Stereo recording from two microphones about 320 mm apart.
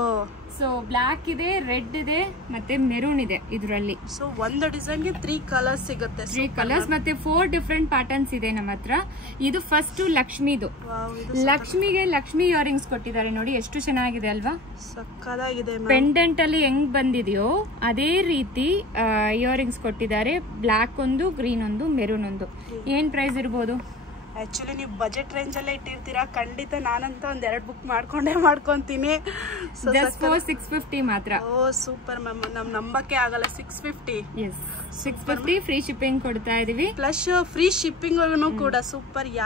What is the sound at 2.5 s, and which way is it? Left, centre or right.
A woman's voice, right.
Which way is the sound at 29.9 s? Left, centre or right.
Right.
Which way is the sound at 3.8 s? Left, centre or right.
Centre.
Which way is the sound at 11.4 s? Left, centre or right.
Right.